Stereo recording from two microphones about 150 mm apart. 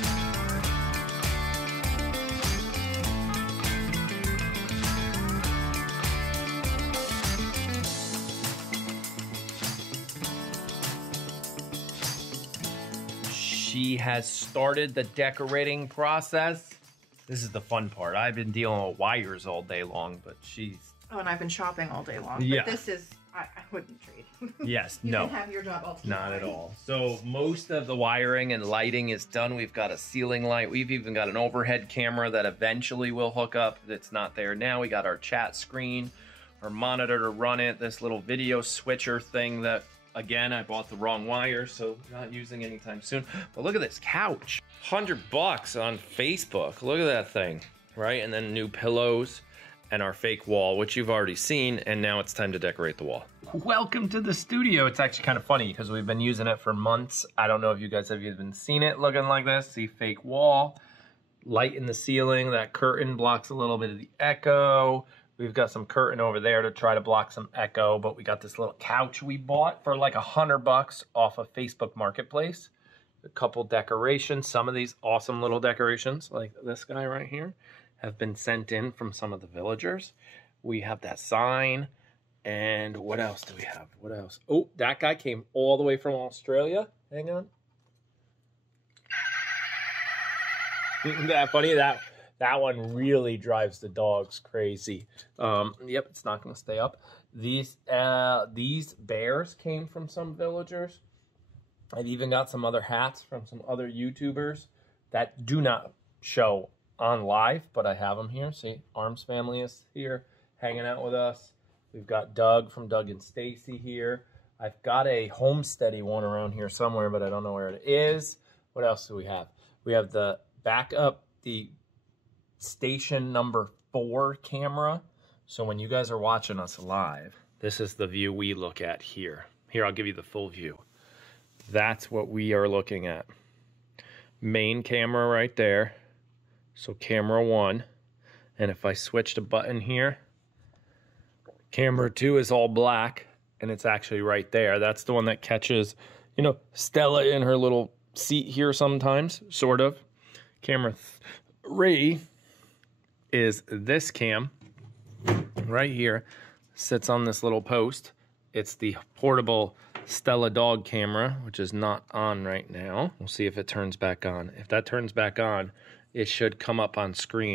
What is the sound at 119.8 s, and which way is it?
Speech, 25° left (ahead or behind).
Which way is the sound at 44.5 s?
5° left (ahead or behind).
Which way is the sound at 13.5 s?
5° right (ahead or behind).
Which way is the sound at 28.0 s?
15° right (ahead or behind).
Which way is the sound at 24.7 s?
Centre (ahead or behind).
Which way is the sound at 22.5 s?
5° left (ahead or behind).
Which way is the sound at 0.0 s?
Centre (ahead or behind).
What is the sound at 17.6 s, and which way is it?
Speech, 5° right (ahead or behind).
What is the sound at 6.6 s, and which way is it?
Music, centre (ahead or behind).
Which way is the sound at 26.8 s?
5° left (ahead or behind).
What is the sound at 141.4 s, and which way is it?
Speech, 5° left (ahead or behind).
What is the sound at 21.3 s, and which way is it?
A woman's voice, 30° left (ahead or behind).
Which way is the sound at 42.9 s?
5° right (ahead or behind).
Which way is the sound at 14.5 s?
5° right (ahead or behind).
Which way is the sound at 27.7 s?
5° right (ahead or behind).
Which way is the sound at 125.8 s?
20° left (ahead or behind).